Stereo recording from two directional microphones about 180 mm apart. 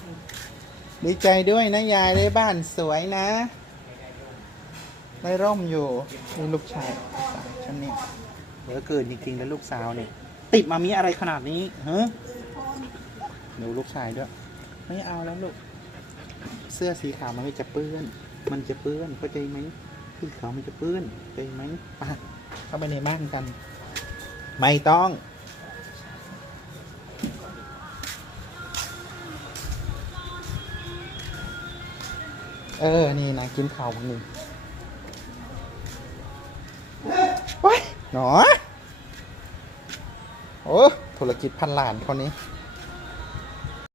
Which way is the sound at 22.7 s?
30° left (ahead or behind).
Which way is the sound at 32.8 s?
30° left (ahead or behind).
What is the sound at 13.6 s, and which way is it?
Speech, 20° left (ahead or behind).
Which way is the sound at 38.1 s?
20° left (ahead or behind).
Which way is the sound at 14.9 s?
35° left (ahead or behind).